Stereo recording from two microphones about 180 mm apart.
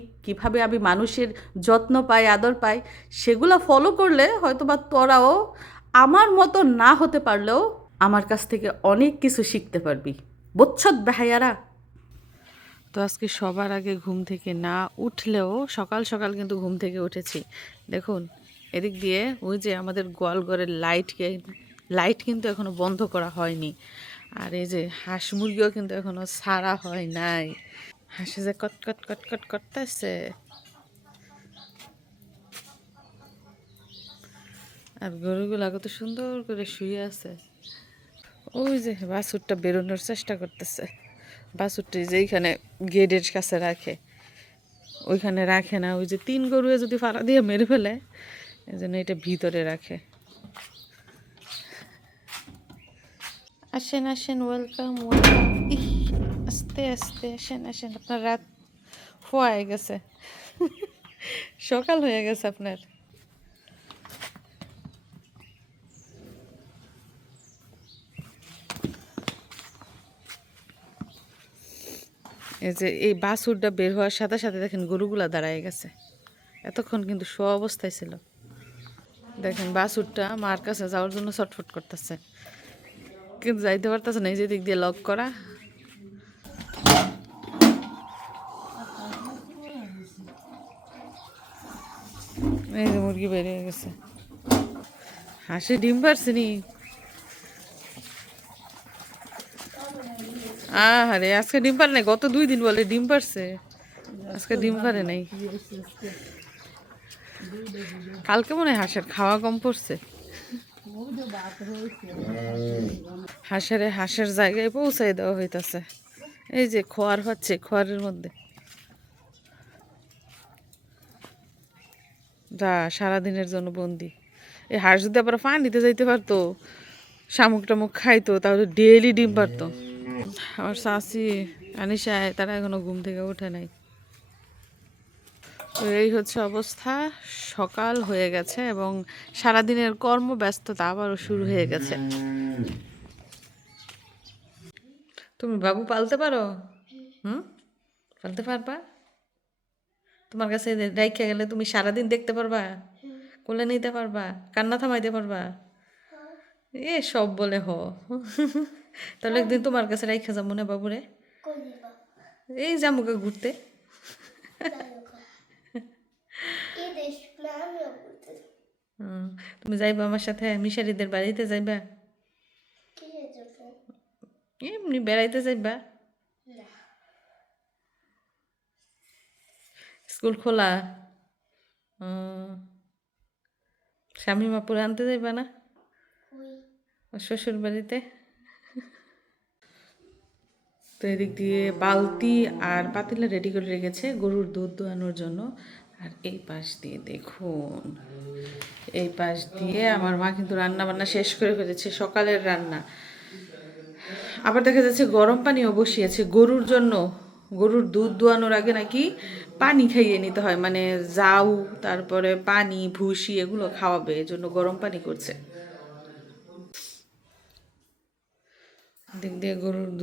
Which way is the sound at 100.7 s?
Centre (ahead or behind).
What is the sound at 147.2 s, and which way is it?
Speech, 5° right (ahead or behind).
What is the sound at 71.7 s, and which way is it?
Dog, 5° left (ahead or behind).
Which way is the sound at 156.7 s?
Centre (ahead or behind).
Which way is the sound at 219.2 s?
Centre (ahead or behind).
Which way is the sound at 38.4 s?
10° left (ahead or behind).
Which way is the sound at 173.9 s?
Centre (ahead or behind).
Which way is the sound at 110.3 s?
5° right (ahead or behind).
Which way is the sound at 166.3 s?
5° right (ahead or behind).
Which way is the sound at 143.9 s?
5° right (ahead or behind).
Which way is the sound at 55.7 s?
5° right (ahead or behind).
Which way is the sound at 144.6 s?
Centre (ahead or behind).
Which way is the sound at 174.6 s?
5° right (ahead or behind).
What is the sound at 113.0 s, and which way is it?
Speech, centre (ahead or behind).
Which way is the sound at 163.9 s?
Centre (ahead or behind).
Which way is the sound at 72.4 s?
5° left (ahead or behind).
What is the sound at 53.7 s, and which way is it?
Speech, 5° right (ahead or behind).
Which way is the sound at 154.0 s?
Centre (ahead or behind).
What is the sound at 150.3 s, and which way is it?
Speech, centre (ahead or behind).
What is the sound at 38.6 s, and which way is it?
Speech, centre (ahead or behind).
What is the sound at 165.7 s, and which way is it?
Speech, 5° right (ahead or behind).